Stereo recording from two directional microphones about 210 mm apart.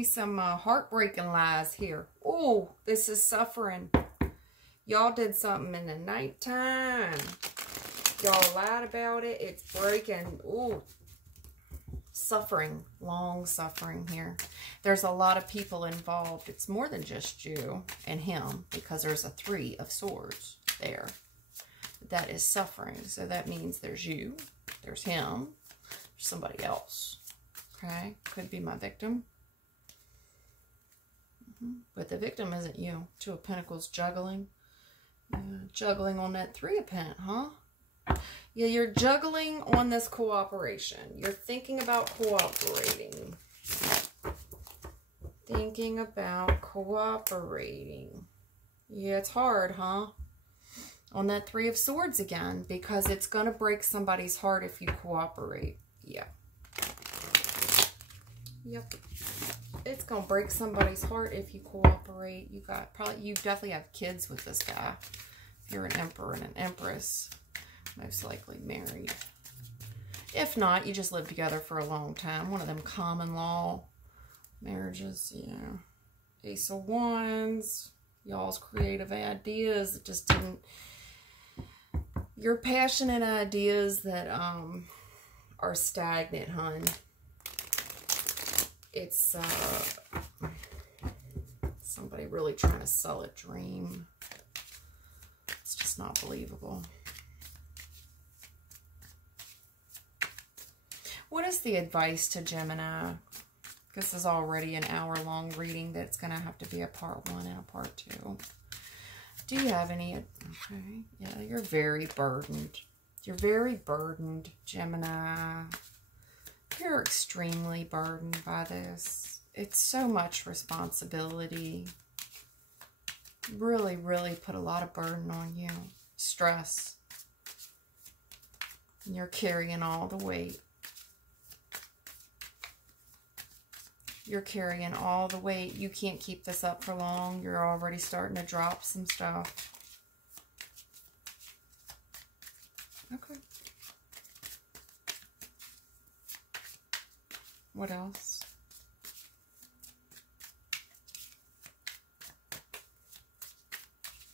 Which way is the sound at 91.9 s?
25° right (ahead or behind).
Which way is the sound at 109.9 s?
20° right (ahead or behind).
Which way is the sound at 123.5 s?
25° right (ahead or behind).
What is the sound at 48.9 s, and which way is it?
Speech, 25° right (ahead or behind).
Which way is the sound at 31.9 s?
25° right (ahead or behind).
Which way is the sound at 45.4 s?
25° right (ahead or behind).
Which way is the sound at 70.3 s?
25° right (ahead or behind).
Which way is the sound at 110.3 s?
Centre (ahead or behind).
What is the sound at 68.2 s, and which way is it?
Speech, 25° right (ahead or behind).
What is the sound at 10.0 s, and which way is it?
Speech, 25° right (ahead or behind).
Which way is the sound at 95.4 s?
20° right (ahead or behind).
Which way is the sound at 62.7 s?
20° right (ahead or behind).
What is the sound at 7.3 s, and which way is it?
Crumpling, 15° right (ahead or behind).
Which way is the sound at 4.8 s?
25° right (ahead or behind).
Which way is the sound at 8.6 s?
25° right (ahead or behind).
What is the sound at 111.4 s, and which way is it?
Speech, 25° right (ahead or behind).